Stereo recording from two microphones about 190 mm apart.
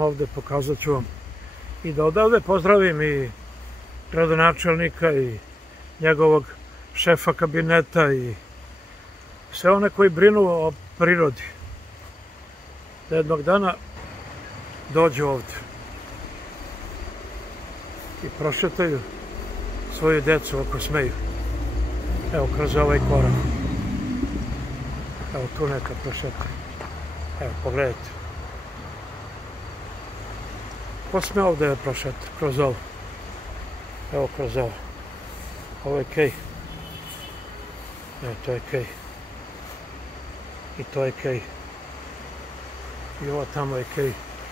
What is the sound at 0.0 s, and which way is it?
Speech, 15° right (ahead or behind).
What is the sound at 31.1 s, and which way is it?
Speech, 10° right (ahead or behind).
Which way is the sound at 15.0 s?
10° right (ahead or behind).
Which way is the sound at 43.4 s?
10° right (ahead or behind).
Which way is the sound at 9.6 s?
10° right (ahead or behind).